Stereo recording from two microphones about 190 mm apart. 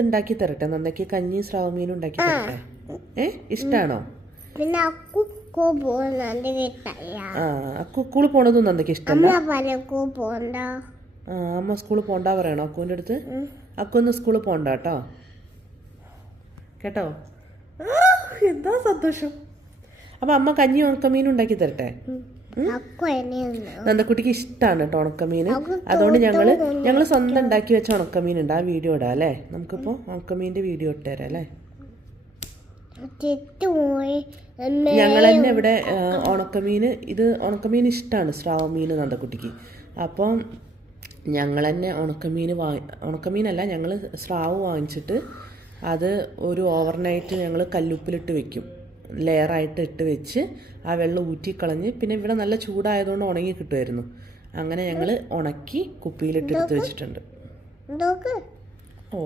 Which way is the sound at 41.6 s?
50° right (ahead or behind).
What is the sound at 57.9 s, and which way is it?
A woman's voice, 5° right (ahead or behind).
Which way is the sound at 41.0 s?
55° right (ahead or behind).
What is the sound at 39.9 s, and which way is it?
Speech, 50° right (ahead or behind).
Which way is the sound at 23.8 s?
55° right (ahead or behind).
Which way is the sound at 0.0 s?
50° right (ahead or behind).